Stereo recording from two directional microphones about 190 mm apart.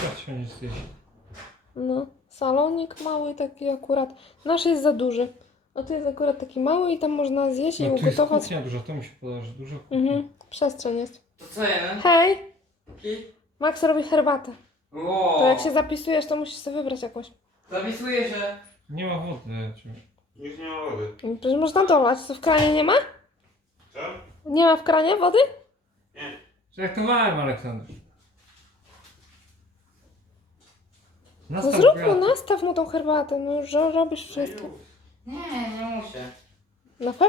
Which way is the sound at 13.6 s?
25° left (ahead or behind).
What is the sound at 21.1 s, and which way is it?
A woman's voice, 25° left (ahead or behind).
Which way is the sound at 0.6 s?
50° right (ahead or behind).